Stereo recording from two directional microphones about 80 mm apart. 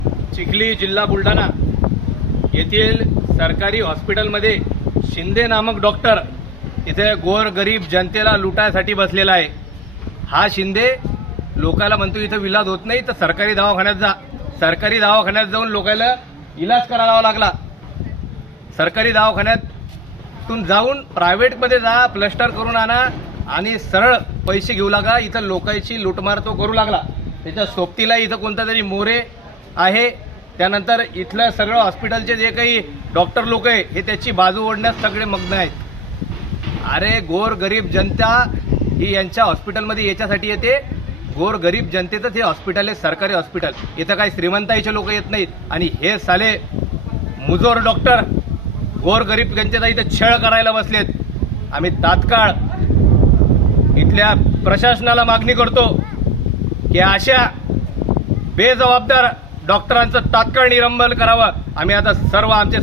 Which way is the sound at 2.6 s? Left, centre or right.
Left.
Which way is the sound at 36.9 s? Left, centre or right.
Left.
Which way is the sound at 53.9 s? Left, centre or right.
Left.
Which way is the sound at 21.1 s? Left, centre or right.
Left.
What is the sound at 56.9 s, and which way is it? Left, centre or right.
A man's voice, left.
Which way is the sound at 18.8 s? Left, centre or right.
Left.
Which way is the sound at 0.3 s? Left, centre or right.
Left.